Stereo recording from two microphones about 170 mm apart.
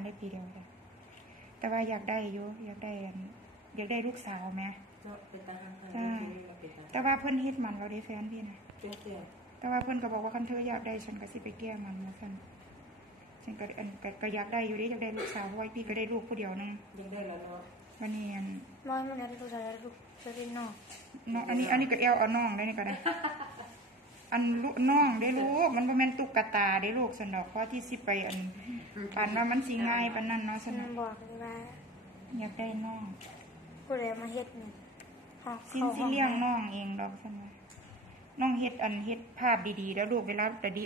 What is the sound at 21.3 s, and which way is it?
A woman's voice, 55° right (ahead or behind).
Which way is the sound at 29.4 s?
40° right (ahead or behind).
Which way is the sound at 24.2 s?
60° right (ahead or behind).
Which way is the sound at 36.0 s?
45° right (ahead or behind).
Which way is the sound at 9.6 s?
50° right (ahead or behind).